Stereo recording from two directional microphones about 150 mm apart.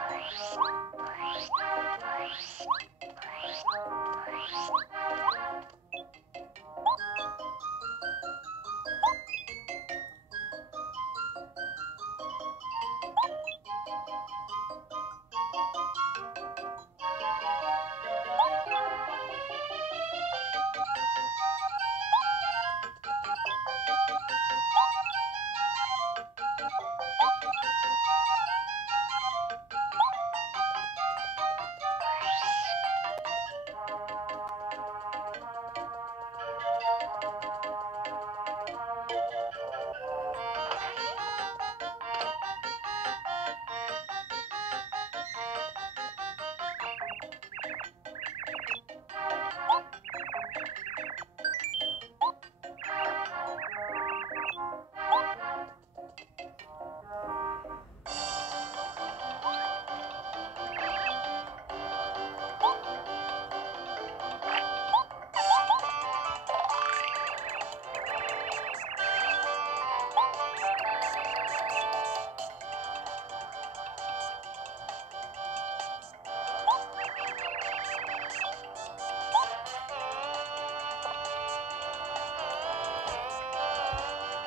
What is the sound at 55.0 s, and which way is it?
Music, 50° right (ahead or behind).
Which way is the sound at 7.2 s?
15° right (ahead or behind).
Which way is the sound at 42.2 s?
45° right (ahead or behind).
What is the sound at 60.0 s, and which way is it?
Music, 10° right (ahead or behind).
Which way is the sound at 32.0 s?
45° right (ahead or behind).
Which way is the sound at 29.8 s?
50° right (ahead or behind).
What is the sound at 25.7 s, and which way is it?
Music, 45° right (ahead or behind).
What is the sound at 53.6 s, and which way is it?
Music, 30° right (ahead or behind).